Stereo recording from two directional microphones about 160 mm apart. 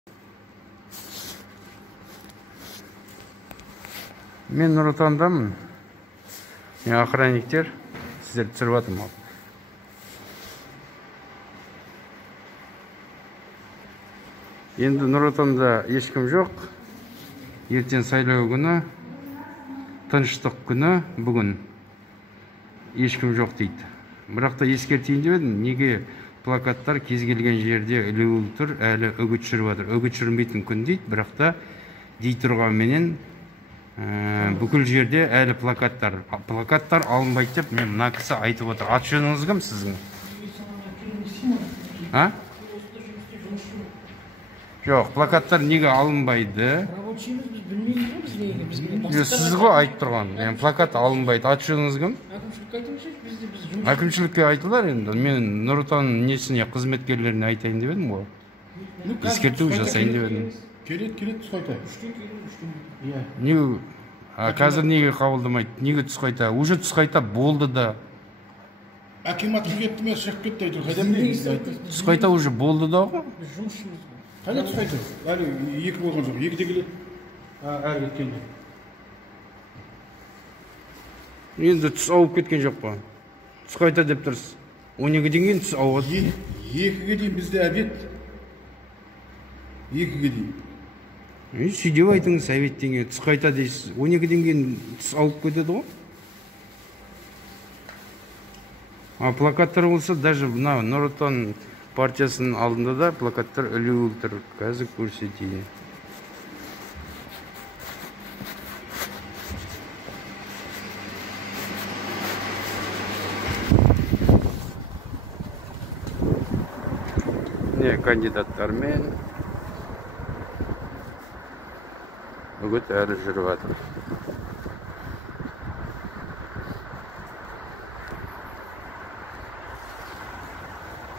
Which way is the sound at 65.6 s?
35° right (ahead or behind).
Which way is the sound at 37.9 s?
Centre (ahead or behind).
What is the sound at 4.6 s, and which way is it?
A man's voice, 15° right (ahead or behind).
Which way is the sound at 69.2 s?
40° right (ahead or behind).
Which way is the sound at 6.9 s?
10° right (ahead or behind).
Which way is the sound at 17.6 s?
35° right (ahead or behind).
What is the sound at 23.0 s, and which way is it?
Speech, 35° right (ahead or behind).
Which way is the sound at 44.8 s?
15° right (ahead or behind).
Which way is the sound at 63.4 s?
35° right (ahead or behind).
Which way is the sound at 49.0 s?
35° right (ahead or behind).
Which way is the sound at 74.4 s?
35° right (ahead or behind).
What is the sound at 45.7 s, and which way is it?
Speech, 35° right (ahead or behind).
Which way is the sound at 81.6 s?
40° right (ahead or behind).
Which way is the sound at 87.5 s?
40° right (ahead or behind).